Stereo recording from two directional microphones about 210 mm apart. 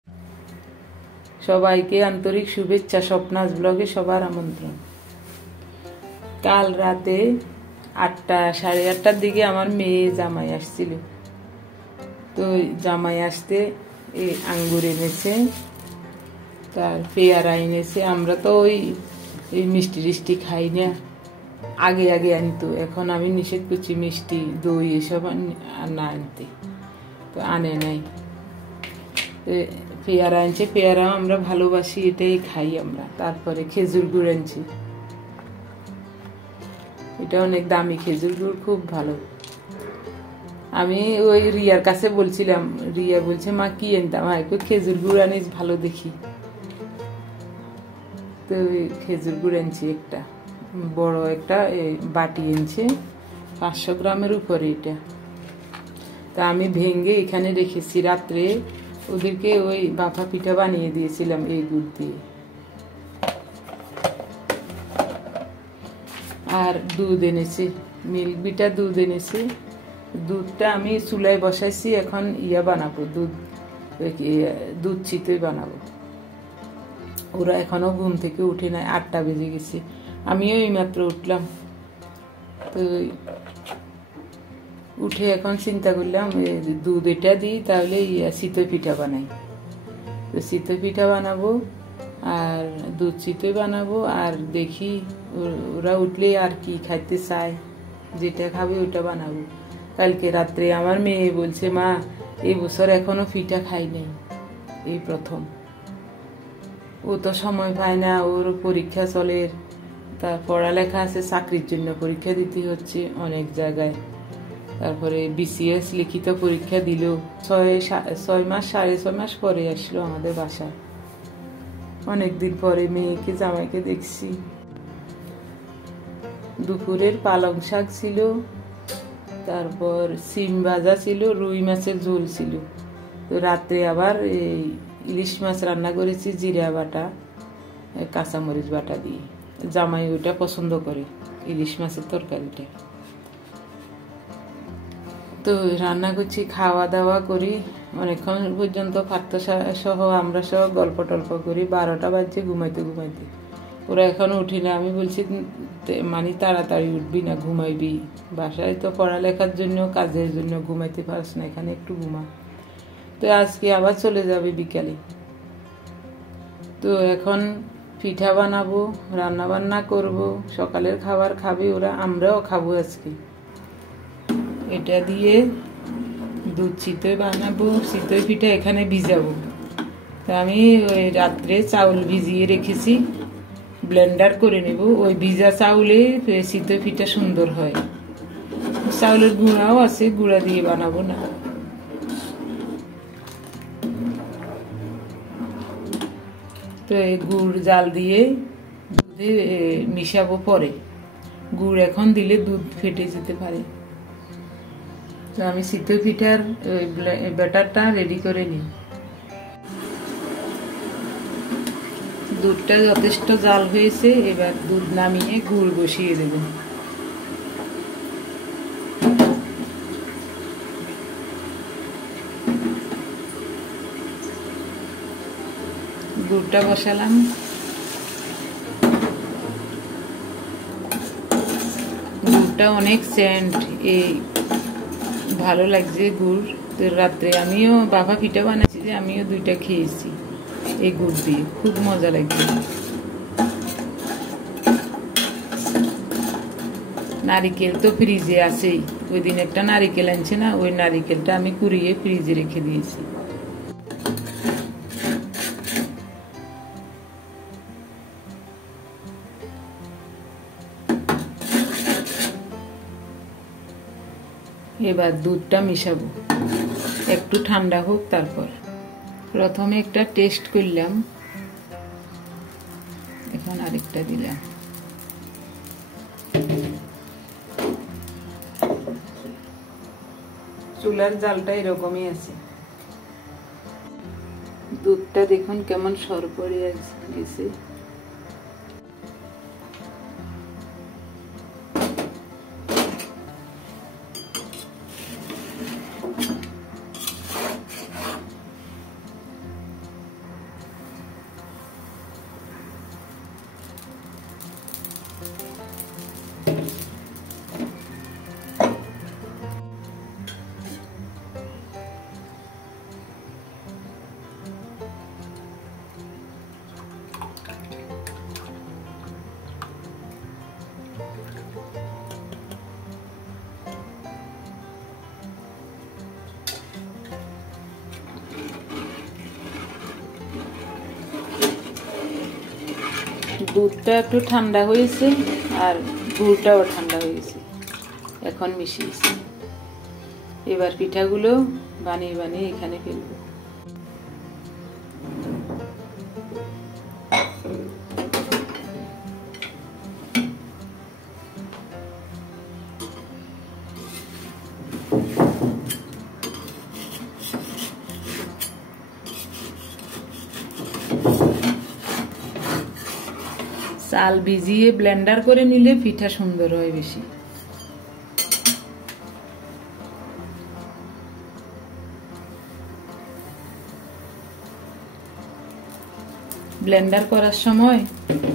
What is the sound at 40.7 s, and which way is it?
A woman's voice, 20° right (ahead or behind).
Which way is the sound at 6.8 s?
15° right (ahead or behind).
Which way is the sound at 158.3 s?
25° right (ahead or behind).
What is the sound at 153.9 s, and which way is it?
Speech, 25° right (ahead or behind).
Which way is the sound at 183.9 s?
30° right (ahead or behind).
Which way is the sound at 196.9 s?
30° right (ahead or behind).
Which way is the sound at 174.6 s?
30° right (ahead or behind).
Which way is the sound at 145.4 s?
20° right (ahead or behind).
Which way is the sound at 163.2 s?
25° right (ahead or behind).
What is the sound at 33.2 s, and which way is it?
A woman's voice, 15° right (ahead or behind).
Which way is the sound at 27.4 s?
25° right (ahead or behind).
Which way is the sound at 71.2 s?
15° right (ahead or behind).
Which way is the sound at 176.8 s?
30° right (ahead or behind).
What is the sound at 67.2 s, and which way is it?
A woman's voice, 20° right (ahead or behind).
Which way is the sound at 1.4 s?
10° right (ahead or behind).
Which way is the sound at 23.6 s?
25° right (ahead or behind).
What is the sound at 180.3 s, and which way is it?
A woman's voice, 30° right (ahead or behind).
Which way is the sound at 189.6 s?
30° right (ahead or behind).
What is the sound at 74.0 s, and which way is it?
A woman's voice, 15° right (ahead or behind).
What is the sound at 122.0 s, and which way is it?
Speech, 15° right (ahead or behind).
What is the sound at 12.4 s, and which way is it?
A woman's voice, 25° right (ahead or behind).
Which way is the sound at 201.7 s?
30° right (ahead or behind).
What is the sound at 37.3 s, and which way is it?
A woman's voice, 15° right (ahead or behind).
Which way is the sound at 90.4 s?
20° right (ahead or behind).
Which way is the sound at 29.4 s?
20° right (ahead or behind).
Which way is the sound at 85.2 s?
15° right (ahead or behind).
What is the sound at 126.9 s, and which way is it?
Speech, 15° right (ahead or behind).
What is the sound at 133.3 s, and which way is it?
Speech, 15° right (ahead or behind).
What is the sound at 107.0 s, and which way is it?
A woman's voice, 15° right (ahead or behind).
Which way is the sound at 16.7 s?
35° right (ahead or behind).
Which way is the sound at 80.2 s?
25° right (ahead or behind).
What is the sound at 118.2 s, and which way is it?
Speech, 20° right (ahead or behind).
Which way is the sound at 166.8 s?
25° right (ahead or behind).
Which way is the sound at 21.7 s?
20° right (ahead or behind).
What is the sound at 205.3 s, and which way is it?
A woman's voice, 15° right (ahead or behind).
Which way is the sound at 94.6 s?
25° right (ahead or behind).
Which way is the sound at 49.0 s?
15° right (ahead or behind).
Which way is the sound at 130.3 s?
15° right (ahead or behind).